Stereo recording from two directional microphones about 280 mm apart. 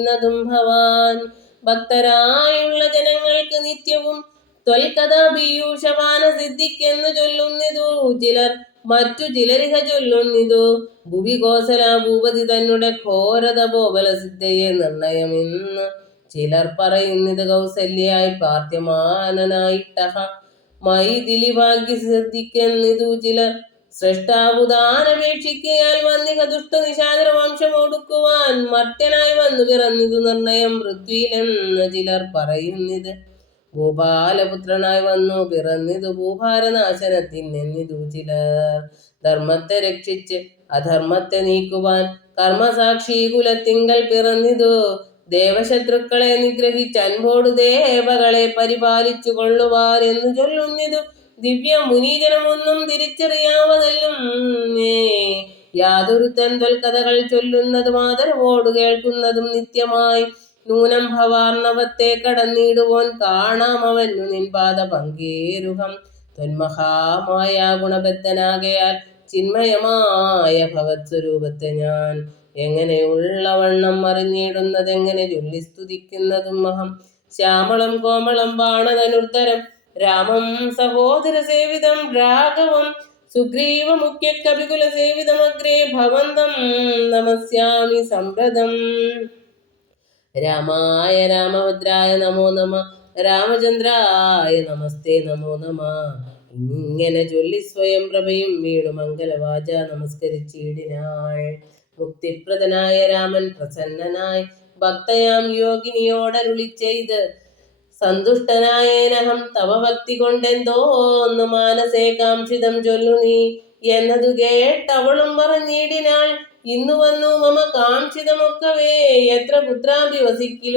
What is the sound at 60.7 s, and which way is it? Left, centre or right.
Mantra, left.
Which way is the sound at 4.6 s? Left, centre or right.
Left.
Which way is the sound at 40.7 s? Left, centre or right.
Left.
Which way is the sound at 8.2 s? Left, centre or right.
Left.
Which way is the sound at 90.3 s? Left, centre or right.
Left.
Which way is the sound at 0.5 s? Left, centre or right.
Left.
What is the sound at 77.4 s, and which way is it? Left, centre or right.
Mantra, left.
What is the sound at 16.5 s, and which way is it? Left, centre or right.
A man's voice, left.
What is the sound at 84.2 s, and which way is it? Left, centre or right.
Mantra, centre.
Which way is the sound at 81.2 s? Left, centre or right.
Left.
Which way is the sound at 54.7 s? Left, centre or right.
Left.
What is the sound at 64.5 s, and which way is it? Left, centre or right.
Mantra, left.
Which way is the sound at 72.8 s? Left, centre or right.
Left.